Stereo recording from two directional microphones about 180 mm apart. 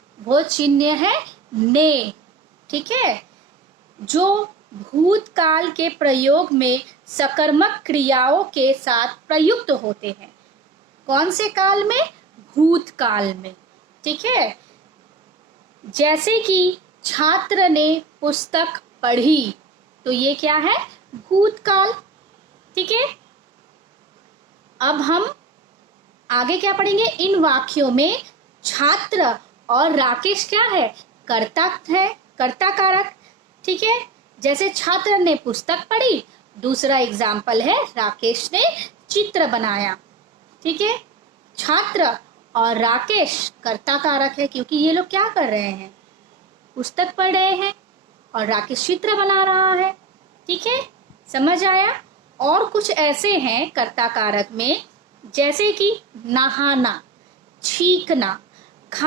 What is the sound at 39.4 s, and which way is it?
A woman's voice, 25° right (ahead or behind).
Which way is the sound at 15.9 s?
20° right (ahead or behind).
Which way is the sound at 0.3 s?
20° right (ahead or behind).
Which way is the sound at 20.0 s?
20° right (ahead or behind).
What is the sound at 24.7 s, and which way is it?
A woman's voice, 20° right (ahead or behind).